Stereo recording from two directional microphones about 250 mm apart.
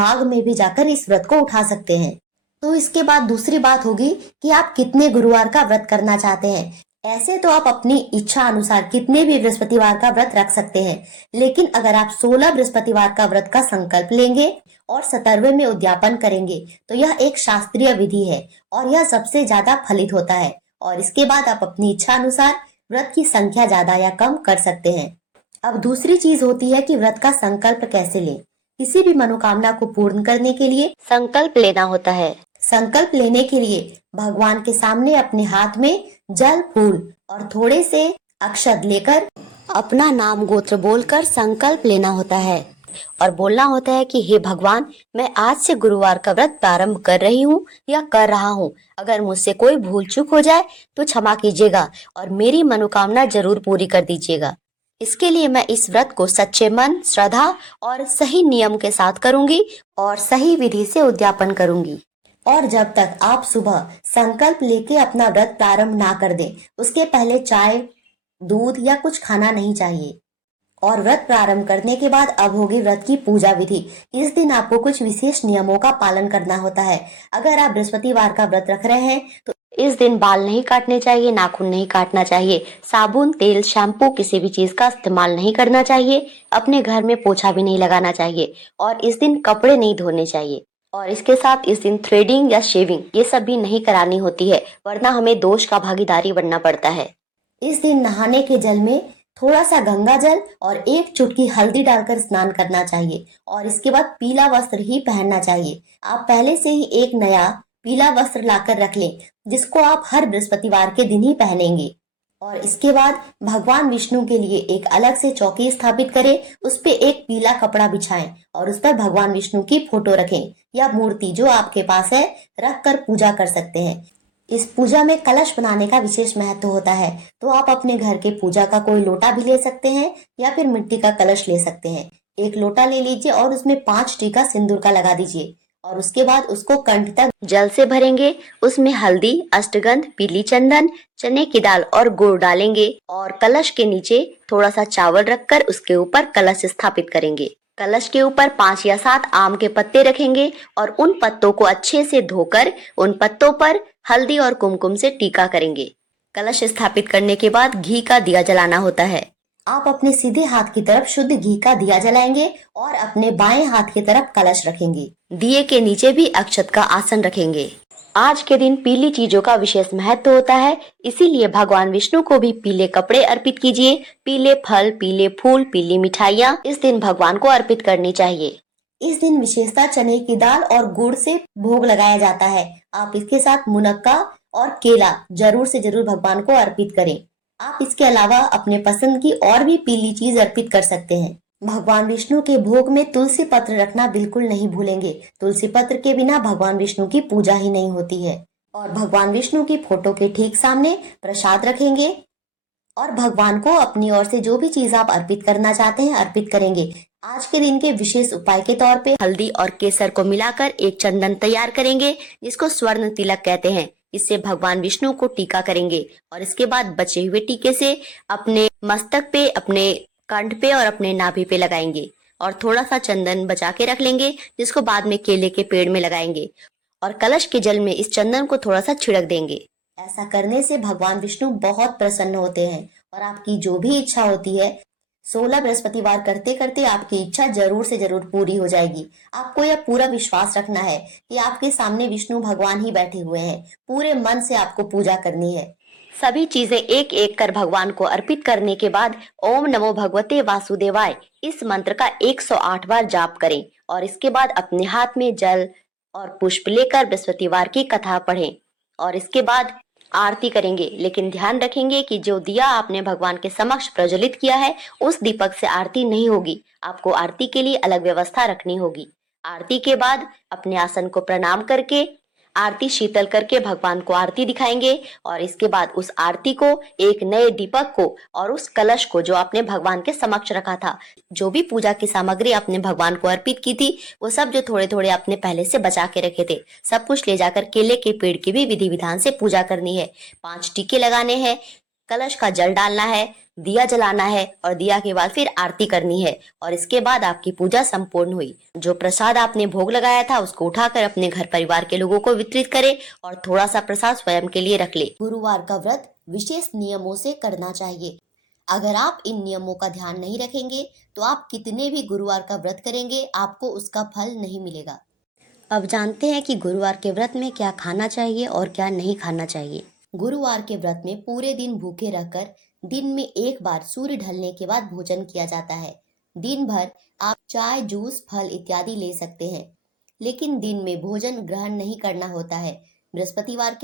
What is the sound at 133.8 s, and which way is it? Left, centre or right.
Speech, right.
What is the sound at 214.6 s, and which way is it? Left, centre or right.
Speech, centre.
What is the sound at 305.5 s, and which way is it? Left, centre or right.
Speech, centre.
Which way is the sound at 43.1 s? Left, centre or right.
Centre.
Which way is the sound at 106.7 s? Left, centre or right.
Centre.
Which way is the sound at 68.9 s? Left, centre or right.
Right.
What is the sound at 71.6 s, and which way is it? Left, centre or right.
Speech, right.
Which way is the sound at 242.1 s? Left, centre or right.
Right.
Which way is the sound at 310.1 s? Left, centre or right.
Centre.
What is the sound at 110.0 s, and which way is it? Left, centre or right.
Speech, right.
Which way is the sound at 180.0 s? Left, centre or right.
Centre.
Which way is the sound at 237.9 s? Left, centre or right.
Right.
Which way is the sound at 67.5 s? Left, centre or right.
Right.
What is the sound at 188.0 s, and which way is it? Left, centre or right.
Speech, right.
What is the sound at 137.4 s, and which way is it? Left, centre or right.
Speech, centre.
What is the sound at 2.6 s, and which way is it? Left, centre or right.
A woman's voice, centre.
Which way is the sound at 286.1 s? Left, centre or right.
Centre.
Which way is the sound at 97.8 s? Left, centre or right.
Centre.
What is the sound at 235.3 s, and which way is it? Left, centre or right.
Speech, right.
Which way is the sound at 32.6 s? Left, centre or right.
Right.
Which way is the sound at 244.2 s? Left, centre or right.
Right.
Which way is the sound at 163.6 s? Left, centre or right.
Right.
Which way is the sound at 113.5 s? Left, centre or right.
Right.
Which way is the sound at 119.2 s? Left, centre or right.
Right.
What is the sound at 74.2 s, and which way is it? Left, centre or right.
Speech, right.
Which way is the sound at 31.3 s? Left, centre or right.
Centre.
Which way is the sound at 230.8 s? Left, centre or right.
Right.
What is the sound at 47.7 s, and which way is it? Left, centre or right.
Speech, centre.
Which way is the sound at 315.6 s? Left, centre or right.
Centre.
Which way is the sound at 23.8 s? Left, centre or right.
Centre.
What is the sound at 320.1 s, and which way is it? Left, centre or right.
A woman's voice, centre.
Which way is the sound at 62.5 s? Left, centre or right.
Right.